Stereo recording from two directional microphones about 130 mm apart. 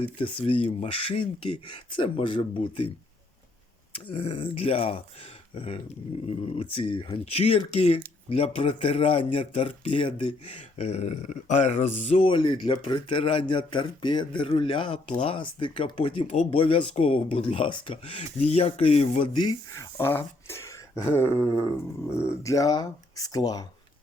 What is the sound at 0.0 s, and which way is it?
Speech, 45° left (ahead or behind).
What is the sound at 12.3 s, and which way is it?
Speech, 35° left (ahead or behind).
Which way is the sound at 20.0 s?
20° left (ahead or behind).